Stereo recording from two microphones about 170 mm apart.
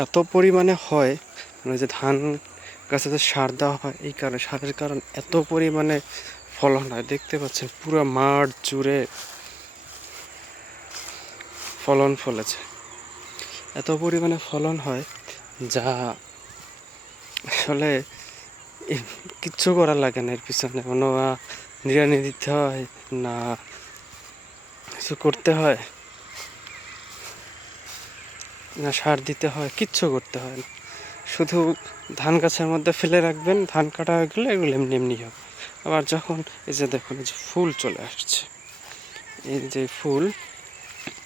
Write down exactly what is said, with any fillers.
এত পরিমাণে হয় মানে যে ধান গাছে যে সার দেওয়া হয় এই কারণে সারের কারণে এত পরিমাণে ফলন হয়। দেখতে পাচ্ছেন পুরো মাঠ জুড়ে ফলন ফলেছে, এত পরিমাণে ফলন হয় যা আসলে কিচ্ছু করার লাগে না, এর পিছনে কোনো নিড়ানি দিতে হয় না কিছু করতে হয় না সার দিতে হয়, কিচ্ছু করতে হয় না। শুধু ধান গাছের মধ্যে ফেলে রাখবেন, ধান কাটা হয়ে গেলে এগুলো এমনি এমনি হবে। আবার যখন এই যে দেখুন এই যে ফুল চলে আসছে, এই যে ফুল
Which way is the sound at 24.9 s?
15° left (ahead or behind).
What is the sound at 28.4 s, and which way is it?
Speech, 10° left (ahead or behind).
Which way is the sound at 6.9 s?
Centre (ahead or behind).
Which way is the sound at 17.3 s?
10° left (ahead or behind).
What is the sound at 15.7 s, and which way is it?
Speech, 10° right (ahead or behind).